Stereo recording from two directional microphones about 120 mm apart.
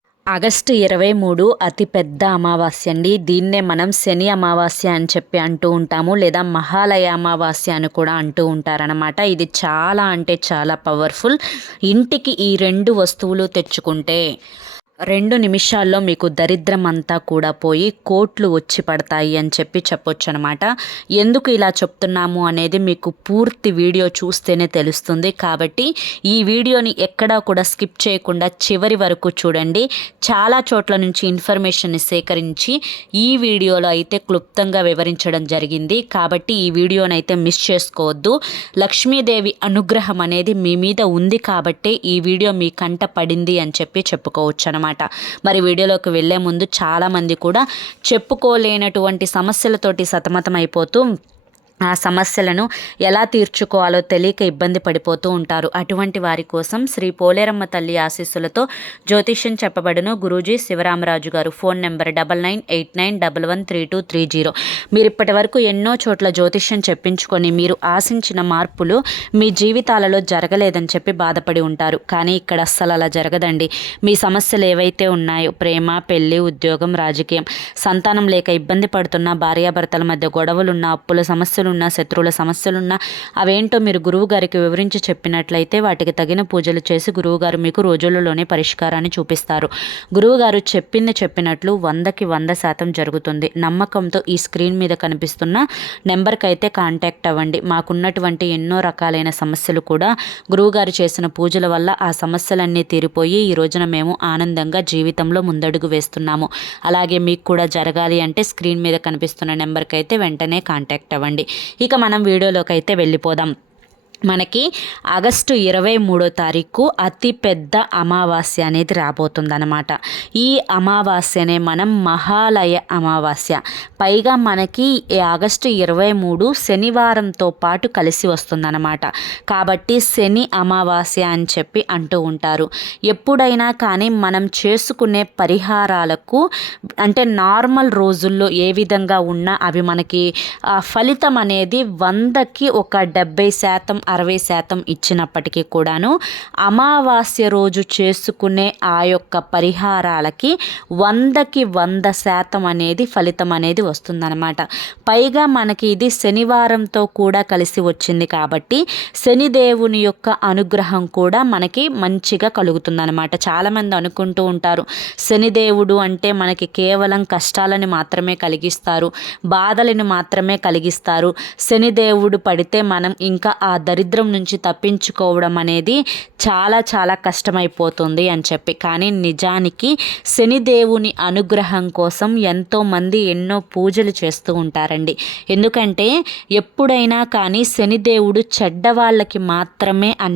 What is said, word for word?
August ఇరవై మూడు అతిపెద్ద అమావాస్య అండి. దీన్నే మనం శని అమావాస్య అని చెప్పి అంటూ ఉంటాము, లేదా మహాలయ అమావాస్య అని కూడా అంటూ ఉంటారనమాట. ఇది చాలా అంటే చాలా పవర్ఫుల్. ఇంటికి ఈ రెండు వస్తువులు తెచ్చుకుంటే రెండు నిమిషాల్లో మీకు దరిద్రం అంతా కూడా పోయి కోట్లు వచ్చి పడతాయి అని చెప్పి చెప్పొచ్చు అనమాట. ఎందుకు ఇలా చెప్తున్నాము అనేది మీకు పూర్తి వీడియో చూస్తేనే తెలుస్తుంది. కాబట్టి ఈ వీడియోని ఎక్కడా కూడా స్కిప్ చేయకుండా చివరి వరకు చూడండి. చాలా చోట్ల నుంచి ఇన్ఫర్మేషన్ని సేకరించి ఈ వీడియోలో అయితే క్లుప్తంగా వివరించడం జరిగింది. కాబట్టి ఈ వీడియోని అయితే మిస్ చేసుకోవద్దు. లక్ష్మీదేవి అనుగ్రహం అనేది మీ మీద ఉంది కాబట్టి ఈ వీడియో మీ కంట పడింది అని చెప్పి చెప్పుకోవచ్చు అనమాట. మరి వీడియోలోకి వెళ్లే ముందు చాలా మంది కూడా చెప్పుకోలేనటువంటి సమస్యలతోటి సతమతం అయిపోతూ ఆ సమస్యలను ఎలా తీర్చుకోవాలో తెలియక ఇబ్బంది పడిపోతూ ఉంటారు. అటువంటి వారి కోసం శ్రీ పోలేరమ్మ తల్లి ఆశీస్సులతో జ్యోతిష్యం చెప్పబడును గురూజీ శివరామరాజు గారు. Phone number double nine eight nine double one three two three zero. మీరు ఇప్పటి వరకు ఎన్నో చోట్ల జ్యోతిష్యం చెప్పించుకొని మీరు ఆశించిన మార్పులు మీ జీవితాలలో జరగలేదని చెప్పి బాధపడి ఉంటారు. కానీ ఇక్కడ అస్సలు అలా జరగదండి. మీ సమస్యలు ఏవైతే ఉన్నాయో ప్రేమ, పెళ్లి, ఉద్యోగం, రాజకీయం, సంతానం లేక ఇబ్బంది పడుతున్న భార్యాభర్తల మధ్య గొడవలున్న, అప్పుల సమస్యలు ఉన్న, శత్రువుల సమస్యలున్నా అవేంటో మీరు గురువు గారికి వివరించి చెప్పినట్లయితే వాటికి తగిన పూజలు చేసి గురువుగారు మీకు రోజులలోనే పరిష్కారాన్ని చూపిస్తారు. గురువుగారు చెప్పింది చెప్పినట్లు వందకి వంద శాతం జరుగుతుంది. నమ్మకంతో ఈ స్క్రీన్ మీద కనిపిస్తున్న నెంబర్కి అయితే కాంటాక్ట్ అవ్వండి. మాకున్నటువంటి ఎన్నో రకాలైన సమస్యలు కూడా గురువుగారు చేసిన పూజల వల్ల ఆ సమస్యలన్నీ తీరిపోయి ఈ రోజున మేము ఆనందంగా జీవితంలో ముందడుగు వేస్తున్నాము. అలాగే మీకు కూడా జరగాలి అంటే స్క్రీన్ మీద కనిపిస్తున్న నెంబర్కి అయితే వెంటనే కాంటాక్ట్ అవ్వండి. ఇక మనం వీడియోలోకి అయితే వెళ్ళిపోదాం. మనకి ఆగస్టు ఇరవై మూడో తారీఖు అతిపెద్ద అమావాస్య అనేది రాబోతుందన్నమాట. ఈ అమావాస్యనే మనం మహాలయ అమావాస్య. పైగా మనకి ఆగస్టు ఇరవై మూడు శనివారంతో పాటు కలిసి వస్తుందన్నమాట. కాబట్టి శని అమావాస్య అని చెప్పి అంటూ ఉంటారు. ఎప్పుడైనా కానీ మనం చేసుకునే పరిహారాలకు అంటే నార్మల్ రోజుల్లో ఏ విధంగా ఉన్నా అవి మనకి ఫలితం అనేది వందకి ఒక డెబ్బై శాతం అరవై శాతం ఇచ్చినప్పటికీ కూడాను అమావాస్య రోజు చేసుకునే ఆ యొక్క పరిహారాలకి వందకి వంద శాతం అనేది ఫలితం అనేది వస్తుందన్నమాట. పైగా మనకి ఇది శనివారంతో కూడా కలిసి వచ్చింది కాబట్టి శనిదేవుని యొక్క అనుగ్రహం కూడా మనకి మంచిగా కలుగుతుందన్నమాట. చాలామంది అనుకుంటూ ఉంటారు శనిదేవుడు అంటే మనకి కేవలం కష్టాలని మాత్రమే కలిగిస్తారు, బాధలను మాత్రమే కలిగిస్తారు. శనిదేవుడు పడితే మనం ఇంకా ఆ దరిద్రం నుంచి తప్పించుకోవడం అనేది చాలా చాలా కష్టమైపోతుంది అని చెప్పి. కానీ నిజానికి శనిదేవుని అనుగ్రహం కోసం ఎంతోమంది ఎన్నో పూజలు చేస్తూ ఉంటారండి. ఎందుకంటే ఎప్పుడైనా కానీ శనిదేవుడు చెడ్డవాళ్ళకి మాత్రమే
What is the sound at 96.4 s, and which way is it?
A woman's voice, 25° right (ahead or behind).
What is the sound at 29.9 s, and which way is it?
A woman's voice, 30° right (ahead or behind).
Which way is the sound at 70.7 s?
20° right (ahead or behind).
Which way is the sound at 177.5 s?
40° right (ahead or behind).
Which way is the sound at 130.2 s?
55° right (ahead or behind).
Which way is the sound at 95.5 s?
45° right (ahead or behind).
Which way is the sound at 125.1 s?
50° right (ahead or behind).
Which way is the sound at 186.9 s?
55° right (ahead or behind).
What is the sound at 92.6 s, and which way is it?
Speech, 20° right (ahead or behind).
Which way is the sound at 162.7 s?
55° right (ahead or behind).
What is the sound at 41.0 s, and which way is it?
Speech, 60° right (ahead or behind).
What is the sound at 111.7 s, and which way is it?
Speech, 25° right (ahead or behind).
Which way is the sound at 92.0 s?
10° right (ahead or behind).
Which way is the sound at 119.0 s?
40° right (ahead or behind).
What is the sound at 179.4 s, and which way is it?
Speech, 50° right (ahead or behind).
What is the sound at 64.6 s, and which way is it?
Speech, 55° right (ahead or behind).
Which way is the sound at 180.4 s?
30° right (ahead or behind).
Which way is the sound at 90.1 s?
35° right (ahead or behind).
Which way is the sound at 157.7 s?
40° right (ahead or behind).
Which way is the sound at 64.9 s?
30° right (ahead or behind).